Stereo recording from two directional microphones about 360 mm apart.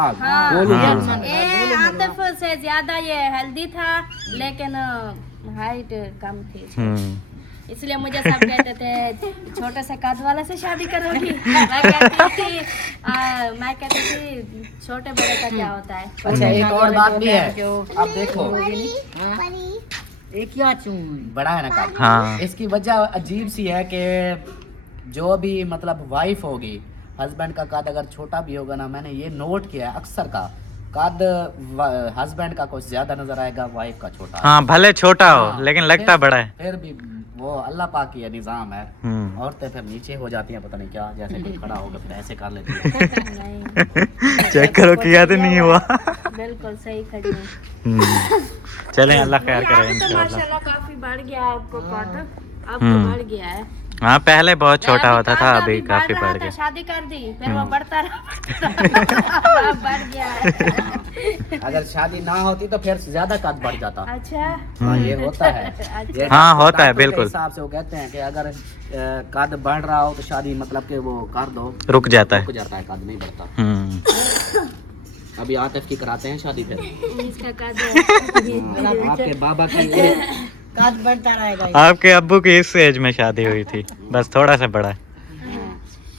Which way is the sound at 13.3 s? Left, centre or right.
Centre.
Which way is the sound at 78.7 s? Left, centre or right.
Right.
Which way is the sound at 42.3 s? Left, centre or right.
Centre.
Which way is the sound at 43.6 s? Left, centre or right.
Centre.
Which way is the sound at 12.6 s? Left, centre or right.
Right.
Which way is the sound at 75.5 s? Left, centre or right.
Centre.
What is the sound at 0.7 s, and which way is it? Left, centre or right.
A woman's voice, centre.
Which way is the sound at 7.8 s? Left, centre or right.
Centre.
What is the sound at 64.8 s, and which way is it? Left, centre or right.
A man's voice, centre.